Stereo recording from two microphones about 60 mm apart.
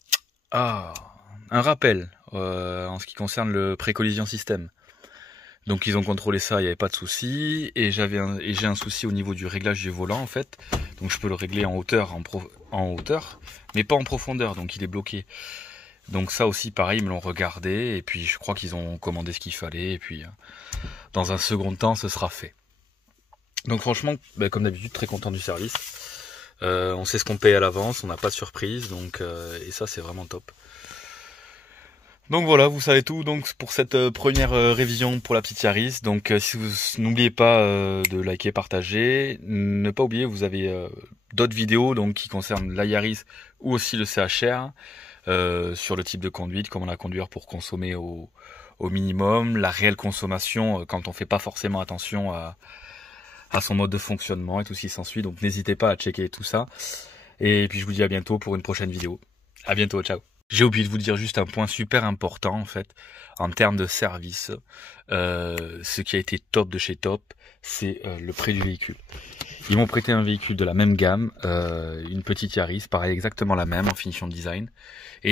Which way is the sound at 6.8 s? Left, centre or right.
Right.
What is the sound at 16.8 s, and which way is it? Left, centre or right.
Speech, right.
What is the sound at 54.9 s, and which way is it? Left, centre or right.
Speech, left.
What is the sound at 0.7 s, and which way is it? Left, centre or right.
Speech, right.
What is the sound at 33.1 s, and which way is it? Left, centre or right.
Speech, right.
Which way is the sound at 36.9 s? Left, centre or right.
Centre.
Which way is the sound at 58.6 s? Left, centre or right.
Left.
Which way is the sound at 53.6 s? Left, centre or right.
Left.